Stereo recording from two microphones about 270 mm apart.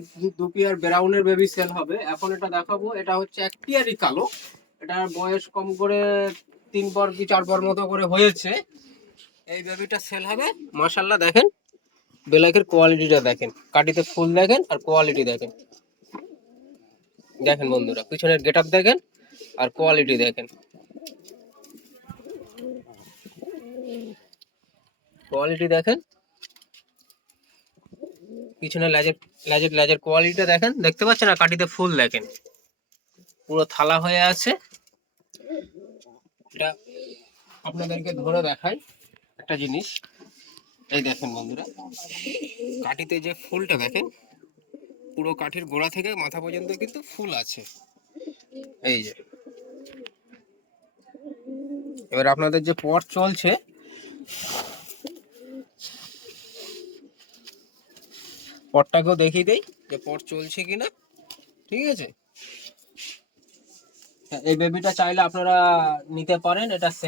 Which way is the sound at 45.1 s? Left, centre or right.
Left.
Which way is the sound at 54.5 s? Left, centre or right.
Centre.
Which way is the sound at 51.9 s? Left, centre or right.
Centre.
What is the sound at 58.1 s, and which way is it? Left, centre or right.
Speech, centre.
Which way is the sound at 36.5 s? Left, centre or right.
Left.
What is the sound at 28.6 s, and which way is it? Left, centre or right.
Speech, centre.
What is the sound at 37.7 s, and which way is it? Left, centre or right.
Speech, centre.